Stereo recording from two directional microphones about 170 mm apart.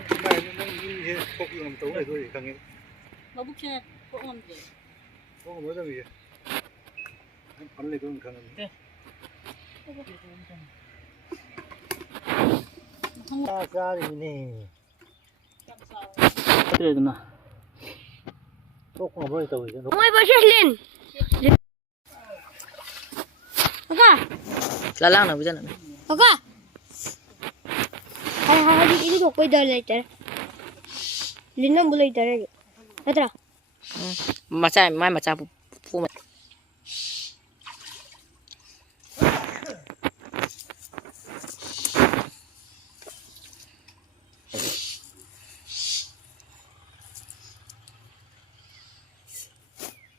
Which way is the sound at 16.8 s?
10° right (ahead or behind).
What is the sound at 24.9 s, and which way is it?
Speech, 15° left (ahead or behind).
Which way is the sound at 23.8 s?
50° right (ahead or behind).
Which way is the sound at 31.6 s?
45° right (ahead or behind).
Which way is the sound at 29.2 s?
40° right (ahead or behind).